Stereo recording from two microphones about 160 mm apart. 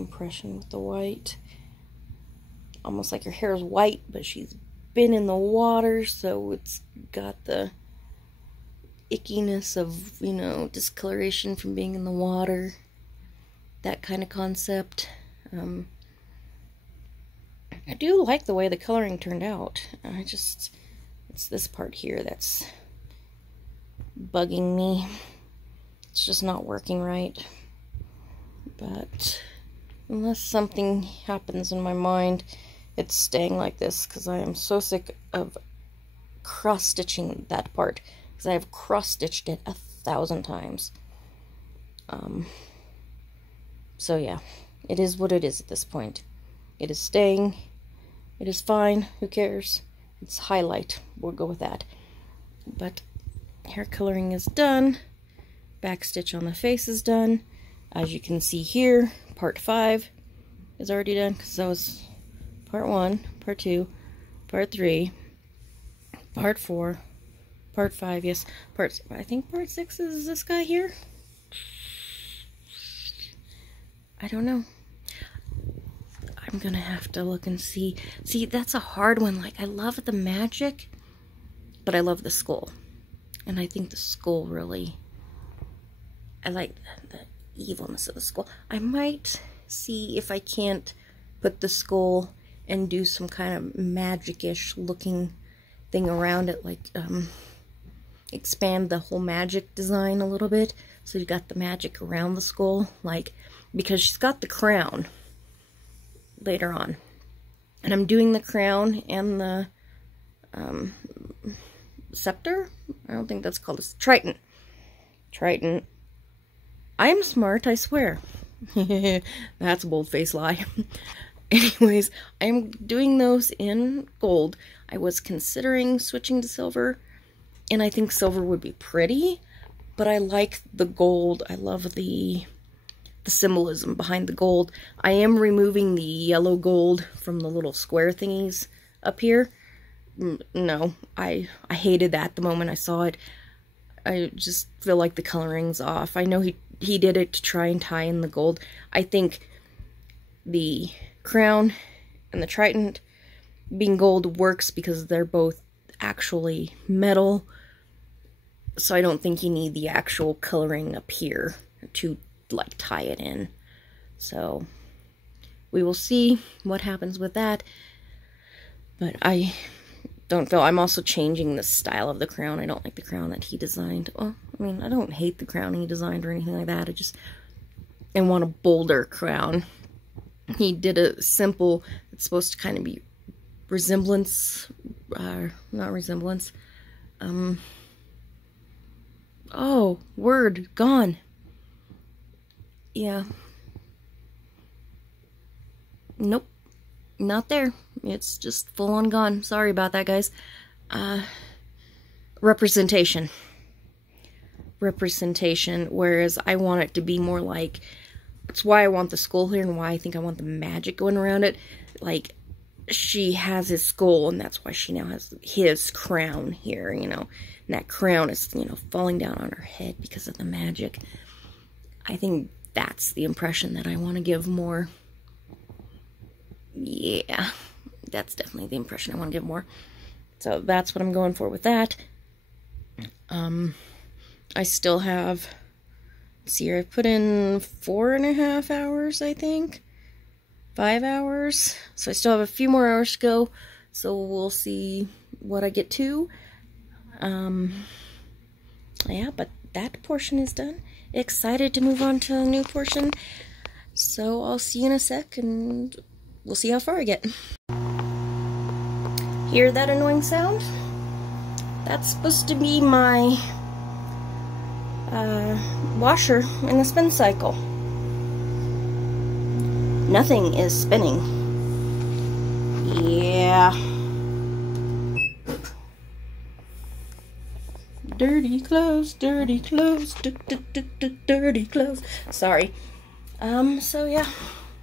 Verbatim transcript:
impression with the white. Almost like her hair is white, but she's been in the water, so it's got the ickiness of, you know, discoloration from being in the water. That kind of concept. Um, I do like the way the coloring turned out. I just, it's this part here that's bugging me. It's just not working right. But unless something happens in my mind, it's staying like this, because I am so sick of cross-stitching that part, because I have cross-stitched it a thousand times. Um, so yeah, it is what it is at this point. It is staying. It is fine. Who cares? It's highlight. We'll go with that. But hair coloring is done. Back stitch on the face is done. As you can see here, part five is already done, because that was part one, part two, part three, part four, part five, yes, part, I think part six is this guy here? I don't know. I'm gonna have to look and see. See, that's a hard one. Like, I love the magic, but I love the skull. And I think the skull really, I like the, the evilness of the skull. I might see if I can't put the skull and do some kind of magic-ish looking thing around it, like um, expand the whole magic design a little bit, so you got the magic around the skull, like, because she's got the crown later on, and I'm doing the crown and the um, scepter. I don't think that's called a Triton. Triton. I am smart, I swear. That's a bold-faced lie. Anyways, I'm doing those in gold. I was considering switching to silver, and I think silver would be pretty, but I like the gold. I love the the symbolism behind the gold. I am removing the yellow gold from the little square thingies up here. No, I, I hated that the moment I saw it. I just feel like the coloring's off. I know he, he did it to try and tie in the gold. I think the crown and the Triton being gold works because they're both actually metal, so I don't think you need the actual coloring up here to like tie it in. So we will see what happens with that, but I don't feel, I'm also changing the style of the crown. I don't like the crown that he designed. Well, I mean, I don't hate the crown he designed or anything like that. I just, I want a bolder crown. He did a simple, it's supposed to kind of be resemblance, uh, not resemblance, um, oh, word, gone. Yeah. Nope, not there. It's just full on gone. Sorry about that, guys. Uh, representation. Representation, whereas I want it to be more like, that's why I want the skull here and why I think I want the magic going around it. Like, she has his skull, and that's why she now has his crown here, you know. And that crown is, you know, falling down on her head because of the magic. I think that's the impression that I want to give more. Yeah, that's definitely the impression I want to give more. So that's what I'm going for with that. Um, I still have, let's see here, I put in four and a half hours, I think. Five hours. So I still have a few more hours to go. So we'll see what I get to. Um, yeah, but that portion is done. Excited to move on to a new portion. So I'll see you in a sec and we'll see how far I get. Hear that annoying sound? That's supposed to be my uh, washer in the spin cycle. Nothing is spinning. Yeah. Dirty clothes, dirty clothes, d -d -d -d dirty clothes. Sorry. Um, so yeah.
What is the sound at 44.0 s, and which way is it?
Speech, 5° right (ahead or behind).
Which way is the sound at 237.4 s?
Centre (ahead or behind).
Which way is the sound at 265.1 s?
15° left (ahead or behind).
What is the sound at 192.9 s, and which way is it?
A woman's voice, 15° right (ahead or behind).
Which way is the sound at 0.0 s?
Centre (ahead or behind).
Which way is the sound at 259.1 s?
Centre (ahead or behind).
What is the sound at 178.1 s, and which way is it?
Speech, 5° right (ahead or behind).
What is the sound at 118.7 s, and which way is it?
Speech, 5° right (ahead or behind).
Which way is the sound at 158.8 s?
10° right (ahead or behind).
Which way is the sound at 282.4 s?
20° left (ahead or behind).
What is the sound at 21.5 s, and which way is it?
Speech, centre (ahead or behind).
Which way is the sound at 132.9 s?
10° right (ahead or behind).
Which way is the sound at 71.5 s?
10° right (ahead or behind).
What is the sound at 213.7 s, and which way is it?
A woman's voice, 10° right (ahead or behind).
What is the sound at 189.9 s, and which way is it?
Speech, centre (ahead or behind).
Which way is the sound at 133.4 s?
5° right (ahead or behind).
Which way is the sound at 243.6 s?
15° right (ahead or behind).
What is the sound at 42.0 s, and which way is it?
Speech, centre (ahead or behind).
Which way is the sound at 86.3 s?
5° right (ahead or behind).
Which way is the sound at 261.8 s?
30° left (ahead or behind).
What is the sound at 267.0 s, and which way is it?
Speech, 5° left (ahead or behind).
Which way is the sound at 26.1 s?
5° right (ahead or behind).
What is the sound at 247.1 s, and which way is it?
Speech, 5° right (ahead or behind).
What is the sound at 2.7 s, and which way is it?
Speech, 5° right (ahead or behind).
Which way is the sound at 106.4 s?
10° right (ahead or behind).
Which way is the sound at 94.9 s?
20° right (ahead or behind).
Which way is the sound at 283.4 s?
10° left (ahead or behind).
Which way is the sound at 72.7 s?
5° right (ahead or behind).